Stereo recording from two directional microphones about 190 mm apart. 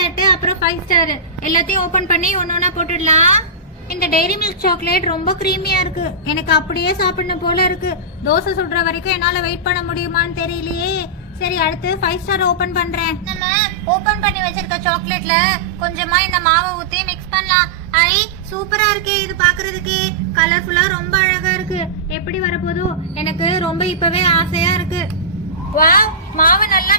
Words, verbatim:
அப்புறம் five star எல்லாத்தையும் open பண்ணி ஒன்னு ஒன்னா போட்டுடலாம். இந்த டெய்ரி மில்க் சாக்லேட் ரொம்ப கிரீமியா இருக்கு, எனக்கு அப்படியே சாப்பிடணும் போல இருக்கு. தோசை சுடுற வரைக்கும் என்னால வெயிட் பண்ண முடியுமான்னு தெரியலையே. சரி, அடுத்து ஃபைவ் ஸ்டார் ஓபன் பண்றேன். நம்ம ஓபன் பண்ணி வச்சிருக்க சாக்லேட்ல கொஞ்சமா இந்த மாவை ஊத்தி மிக்ஸ் பண்ணலாம். ஐ சூப்பரா இருக்கே, இது பாக்குறதுக்கு கலர்ஃபுல்லா ரொம்ப அழகா இருக்கு. எப்படி வரப்போதோ எனக்கு ரொம்ப இப்பவே ஆசையா இருக்கு. வாவ், மாவு நல்லா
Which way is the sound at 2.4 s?
40° right (ahead or behind).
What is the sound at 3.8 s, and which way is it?
A woman's voice, 50° left (ahead or behind).